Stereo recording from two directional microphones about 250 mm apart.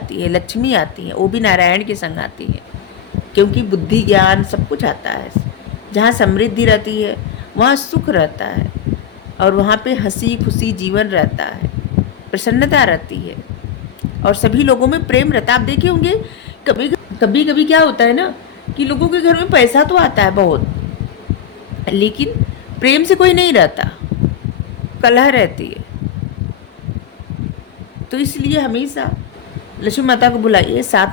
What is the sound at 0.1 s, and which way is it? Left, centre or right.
A woman's voice, left.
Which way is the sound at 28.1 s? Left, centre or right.
Left.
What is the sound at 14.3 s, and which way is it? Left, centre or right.
A woman's voice, left.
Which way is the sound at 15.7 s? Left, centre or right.
Left.